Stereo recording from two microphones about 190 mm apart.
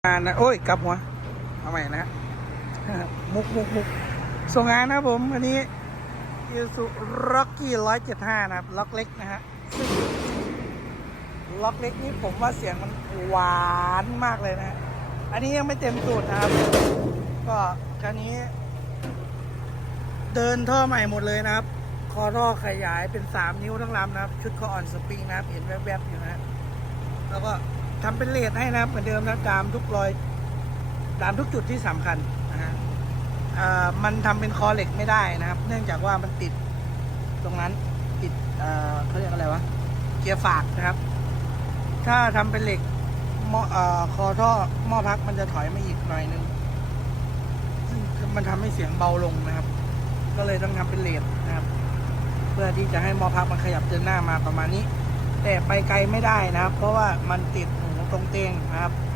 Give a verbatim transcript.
นะโอ้ยกลับหัวเอาใหม่นะมุกมุกมุกส่งงานนะครับผมอันนี้อิซูร็อกกี้ร้อยเจ็ดห้านะครับล็อกเล็กนะฮะซึ่งล็อกเล็กนี่ผมว่าเสียงมันหวานมากเลยนะอันนี้ยังไม่เต็มสูตรนะครับก็คราวนี้เดินท่อใหม่หมดเลยนะครับคอท่อขยายเป็นสามนิ้วทั้งลำนะครับชุดคออ่อนสปริงนะครับเห็นแวบๆอยู่นะแล้วก็ทำเป็นเลดให้นะครับเหมือนเดิมนะตามทุกรอยตามทุกจุดที่สำคัญนะฮะมันทำเป็นคอเหล็กไม่ได้นะครับเนื่องจากว่ามันติดตรงนั้นติดเอ่อเขาเรียกอะไรวะเกียร์ฝากนะครับถ้าทำเป็นเหล็กหม้อเอ่อคอท่อหม้อพักมันจะถอยมาอีกหน่อยนึงซึ่งมันทำให้เสียงเบาลงนะครับก็เลยต้องทำเป็นเลดนะครับเพื่อที่จะให้หม้อพักมันขยับเดินหน้ามาประมาณนี้แต่ไปไกลไม่ได้นะครับเพราะว่ามันติดหูตรงเตียงนะครับ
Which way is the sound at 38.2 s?
Centre (ahead or behind).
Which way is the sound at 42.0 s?
5° left (ahead or behind).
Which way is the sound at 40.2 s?
Centre (ahead or behind).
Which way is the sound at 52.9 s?
5° left (ahead or behind).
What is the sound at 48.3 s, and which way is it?
Speech, centre (ahead or behind).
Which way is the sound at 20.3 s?
20° left (ahead or behind).